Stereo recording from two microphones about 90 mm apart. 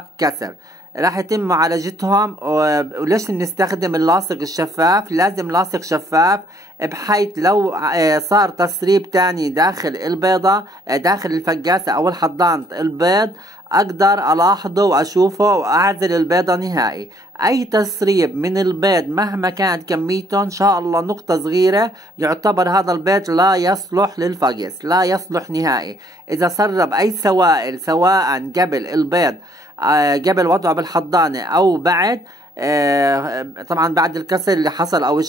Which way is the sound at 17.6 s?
45° right (ahead or behind).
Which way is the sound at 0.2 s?
45° right (ahead or behind).